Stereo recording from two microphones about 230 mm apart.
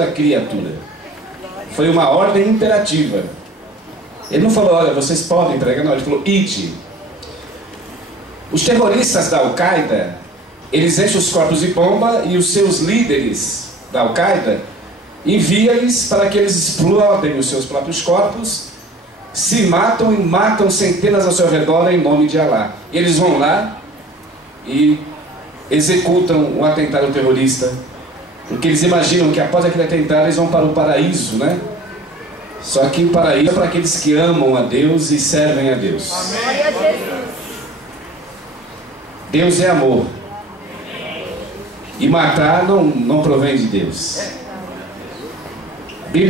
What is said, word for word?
a criatura. Foi uma ordem imperativa. Ele não falou, olha, vocês podem pregar, não, ele falou, ide. Os terroristas da Al-Qaeda, eles enchem os corpos de bomba e os seus líderes da Al-Qaeda enviam-lhes para que eles explodem os seus próprios corpos, se matam e matam centenas ao seu redor em nome de Alá. Eles vão lá e executam um atentado terrorista, porque eles imaginam que após aquele atentado eles vão para o paraíso, né? Só que o paraíso é para aqueles que amam a Deus e servem a Deus. Amém. Deus é amor. E matar não, não provém de Deus.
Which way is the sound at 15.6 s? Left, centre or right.
Centre.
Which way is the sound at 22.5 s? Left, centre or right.
Centre.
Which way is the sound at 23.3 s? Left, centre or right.
Centre.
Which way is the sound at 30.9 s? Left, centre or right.
Centre.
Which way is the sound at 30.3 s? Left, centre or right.
Right.